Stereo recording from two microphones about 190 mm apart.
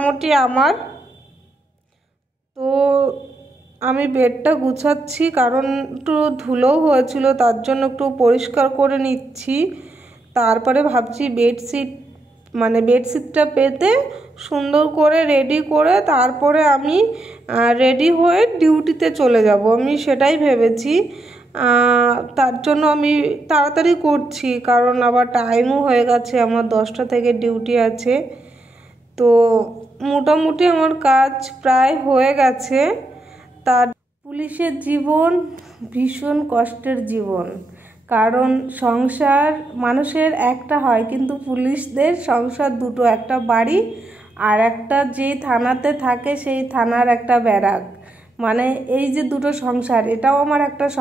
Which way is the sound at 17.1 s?
5° right (ahead or behind).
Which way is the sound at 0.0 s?
Centre (ahead or behind).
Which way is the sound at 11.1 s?
5° right (ahead or behind).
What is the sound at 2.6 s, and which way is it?
A woman's voice, 5° right (ahead or behind).